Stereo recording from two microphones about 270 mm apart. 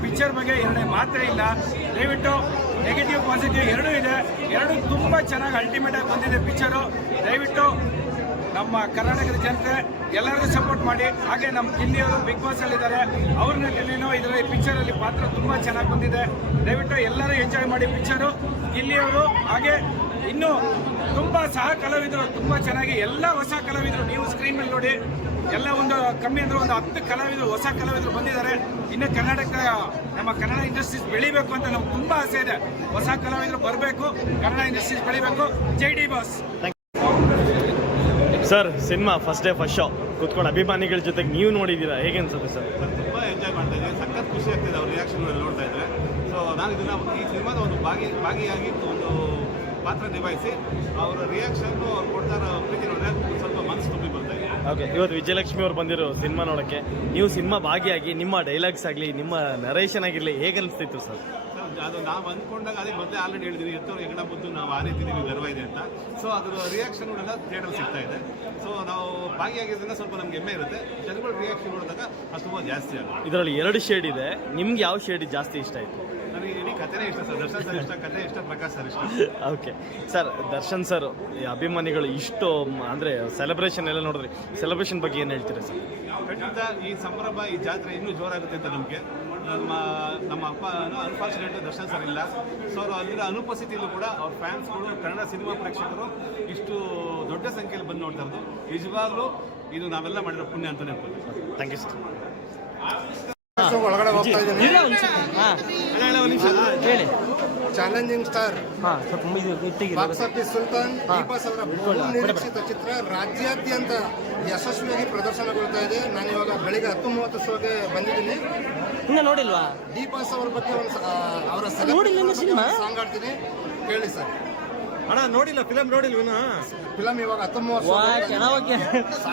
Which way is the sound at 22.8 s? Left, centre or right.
Centre.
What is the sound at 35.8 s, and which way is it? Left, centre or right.
Speech, centre.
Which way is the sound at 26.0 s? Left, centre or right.
Centre.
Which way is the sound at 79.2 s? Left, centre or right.
Centre.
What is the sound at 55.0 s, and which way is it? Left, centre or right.
Speech, centre.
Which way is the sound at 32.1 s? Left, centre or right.
Centre.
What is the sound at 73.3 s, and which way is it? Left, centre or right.
A man's voice, centre.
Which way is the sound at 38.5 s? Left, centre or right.
Centre.